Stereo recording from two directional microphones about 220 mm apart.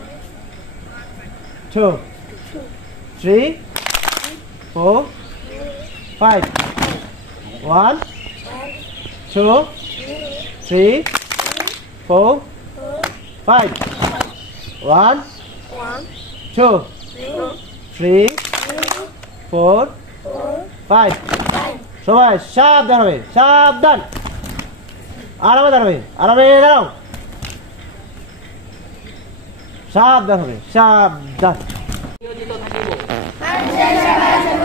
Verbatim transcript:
Two. Three. Four. Five. One. Two. Three. Four. Five. One. Two. Three. Four. Five. সবাই সাবধান হবে, সাবধান। আরামে দাঁড়াবে, আরামে দাঁড়াও। সাবধান হবে, সাবধান।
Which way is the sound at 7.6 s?
25° right (ahead or behind).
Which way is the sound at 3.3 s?
30° right (ahead or behind).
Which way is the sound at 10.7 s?
30° right (ahead or behind).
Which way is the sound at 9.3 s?
30° right (ahead or behind).